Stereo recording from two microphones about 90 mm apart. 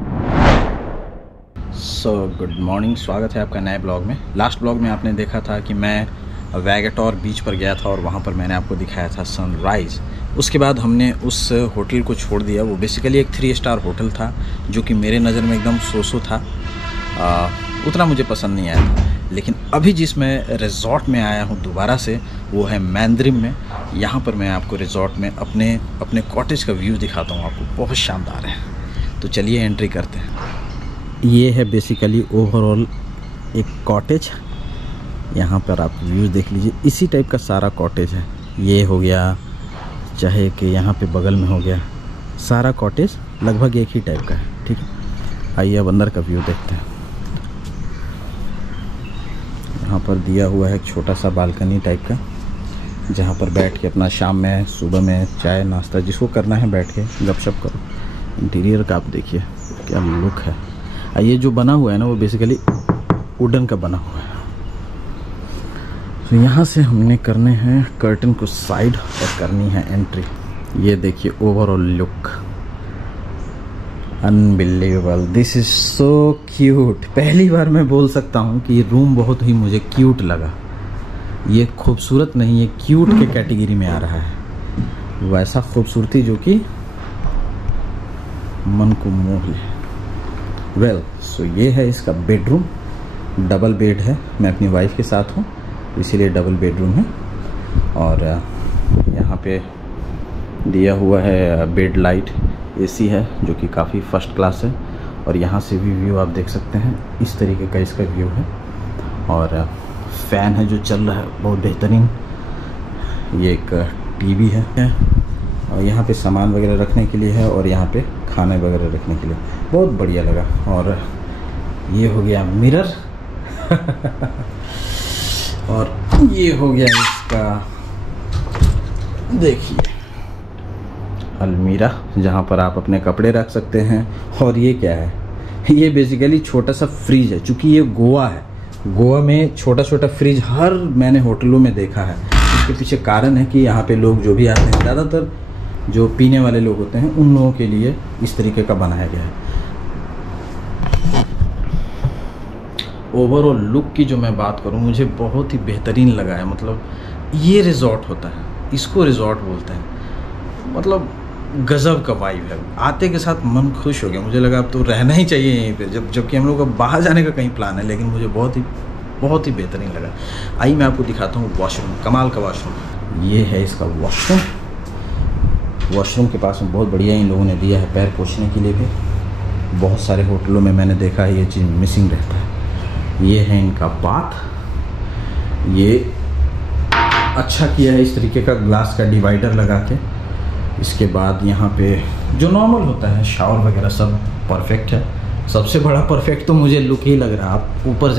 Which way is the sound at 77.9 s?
35° left (ahead or behind).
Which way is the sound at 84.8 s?
Centre (ahead or behind).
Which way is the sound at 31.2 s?
35° left (ahead or behind).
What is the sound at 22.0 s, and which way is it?
A man's voice, 5° left (ahead or behind).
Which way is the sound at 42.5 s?
40° left (ahead or behind).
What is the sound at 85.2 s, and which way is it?
Speech, centre (ahead or behind).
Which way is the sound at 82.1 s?
30° left (ahead or behind).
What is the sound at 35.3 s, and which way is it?
Speech, 35° left (ahead or behind).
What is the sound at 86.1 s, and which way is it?
Speech, 35° left (ahead or behind).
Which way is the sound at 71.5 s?
25° left (ahead or behind).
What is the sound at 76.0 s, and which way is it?
Speech, 30° right (ahead or behind).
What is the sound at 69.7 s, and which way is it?
Speech, 35° left (ahead or behind).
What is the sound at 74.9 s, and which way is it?
Speech, 5° right (ahead or behind).